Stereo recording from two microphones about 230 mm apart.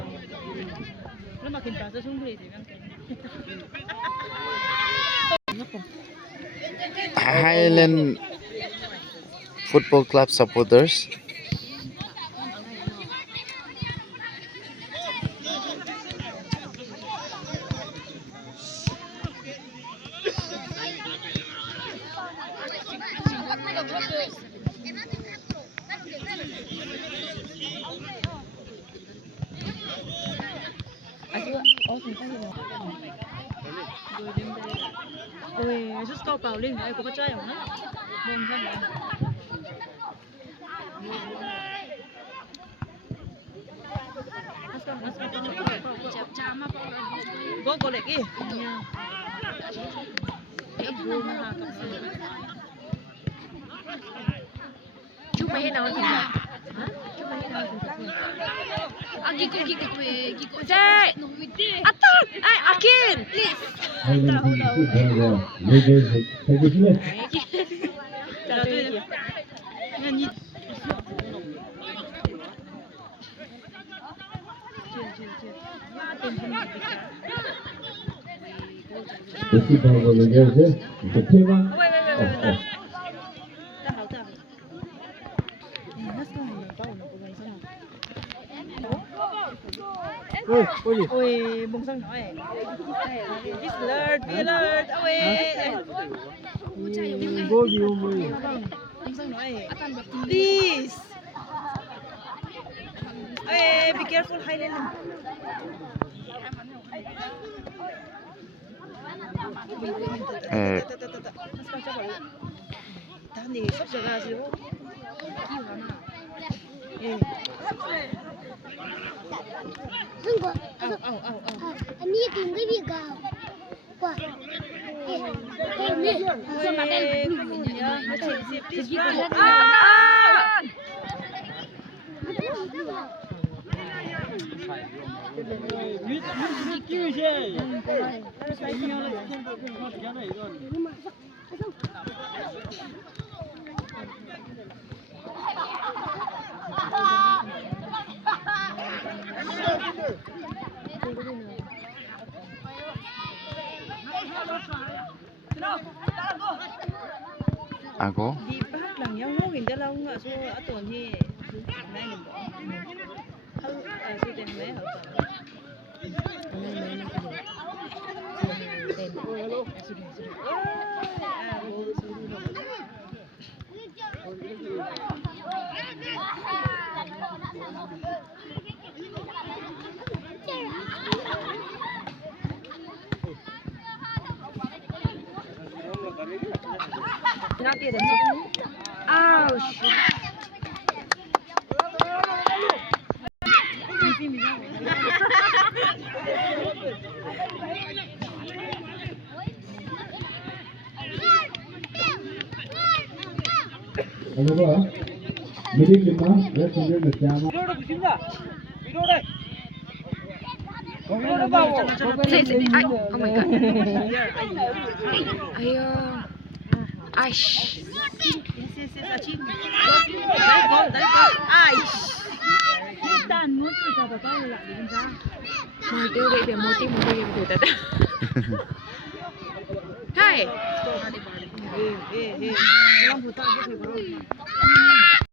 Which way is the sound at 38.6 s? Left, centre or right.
Right.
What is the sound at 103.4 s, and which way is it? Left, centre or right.
Speech, left.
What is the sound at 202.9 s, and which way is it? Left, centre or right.
Chop, left.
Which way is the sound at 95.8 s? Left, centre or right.
Centre.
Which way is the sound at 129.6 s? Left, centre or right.
Left.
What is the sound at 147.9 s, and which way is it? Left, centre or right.
Children playing, centre.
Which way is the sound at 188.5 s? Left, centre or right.
Left.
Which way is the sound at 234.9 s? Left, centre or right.
Left.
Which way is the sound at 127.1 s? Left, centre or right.
Left.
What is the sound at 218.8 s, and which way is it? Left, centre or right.
Speech, left.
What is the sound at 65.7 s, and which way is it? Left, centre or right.
Speech, left.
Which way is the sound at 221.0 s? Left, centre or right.
Left.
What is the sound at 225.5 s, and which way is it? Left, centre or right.
A child's voice, left.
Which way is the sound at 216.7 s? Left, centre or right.
Left.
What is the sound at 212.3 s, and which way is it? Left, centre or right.
Speech, left.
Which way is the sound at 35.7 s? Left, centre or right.
Left.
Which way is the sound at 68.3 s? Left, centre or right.
Left.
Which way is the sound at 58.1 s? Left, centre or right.
Centre.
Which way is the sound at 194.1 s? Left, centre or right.
Left.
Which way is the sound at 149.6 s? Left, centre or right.
Right.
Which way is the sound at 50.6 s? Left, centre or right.
Left.